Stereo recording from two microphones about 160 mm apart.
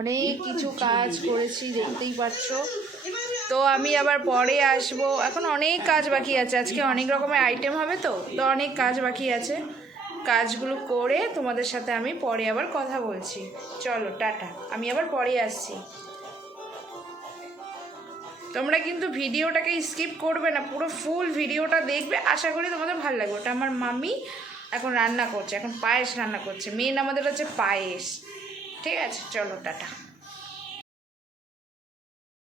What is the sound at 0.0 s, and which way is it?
A woman's voice, 20° right (ahead or behind).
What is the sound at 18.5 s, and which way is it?
A woman's voice, centre (ahead or behind).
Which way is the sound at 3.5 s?
Centre (ahead or behind).